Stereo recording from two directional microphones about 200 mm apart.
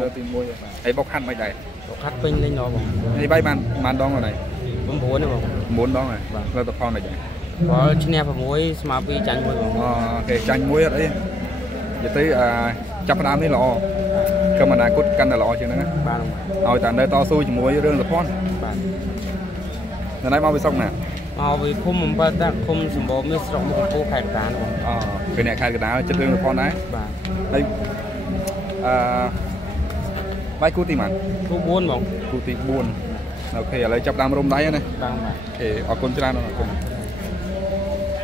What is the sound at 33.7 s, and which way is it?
A man's voice, 5° right (ahead or behind).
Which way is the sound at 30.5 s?
15° right (ahead or behind).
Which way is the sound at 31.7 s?
30° left (ahead or behind).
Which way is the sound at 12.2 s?
5° right (ahead or behind).